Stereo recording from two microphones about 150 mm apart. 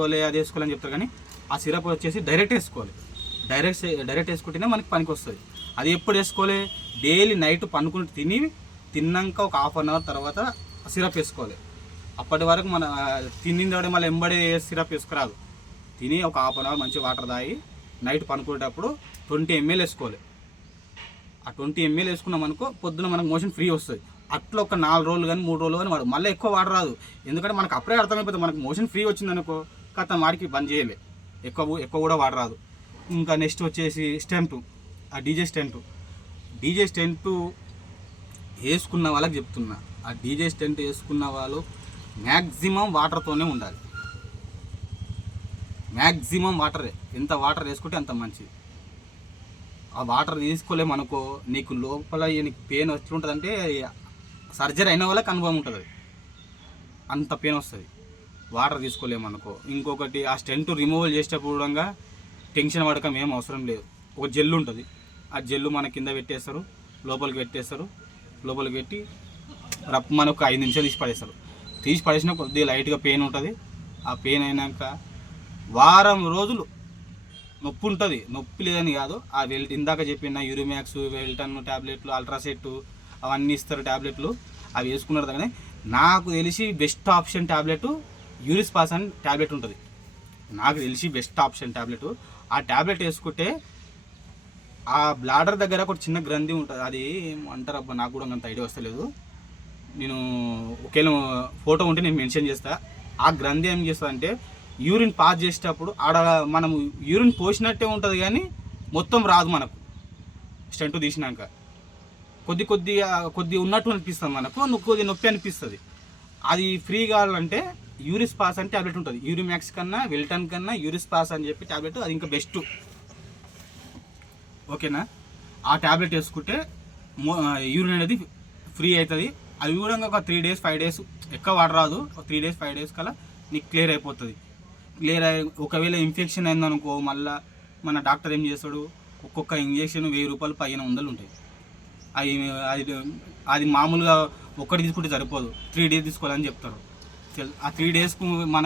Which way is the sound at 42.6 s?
15° left (ahead or behind).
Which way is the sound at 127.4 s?
15° left (ahead or behind).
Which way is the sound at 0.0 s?
10° left (ahead or behind).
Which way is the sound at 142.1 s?
10° left (ahead or behind).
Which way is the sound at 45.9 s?
15° left (ahead or behind).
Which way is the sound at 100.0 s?
15° left (ahead or behind).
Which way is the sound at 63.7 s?
20° left (ahead or behind).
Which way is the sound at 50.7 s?
10° left (ahead or behind).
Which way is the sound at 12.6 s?
20° left (ahead or behind).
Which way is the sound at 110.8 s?
10° left (ahead or behind).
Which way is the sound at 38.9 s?
10° left (ahead or behind).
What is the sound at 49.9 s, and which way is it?
A man's voice, 20° left (ahead or behind).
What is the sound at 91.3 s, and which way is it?
Speech, centre (ahead or behind).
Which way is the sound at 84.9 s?
5° left (ahead or behind).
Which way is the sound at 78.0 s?
5° left (ahead or behind).